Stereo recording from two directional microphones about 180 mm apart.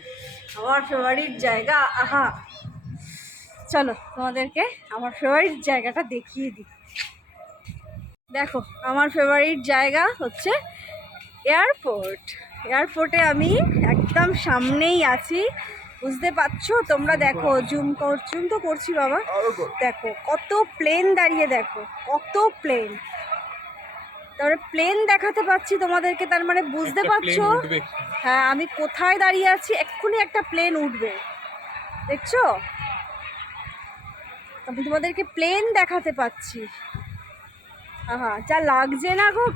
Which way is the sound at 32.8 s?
65° right (ahead or behind).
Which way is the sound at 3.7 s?
10° right (ahead or behind).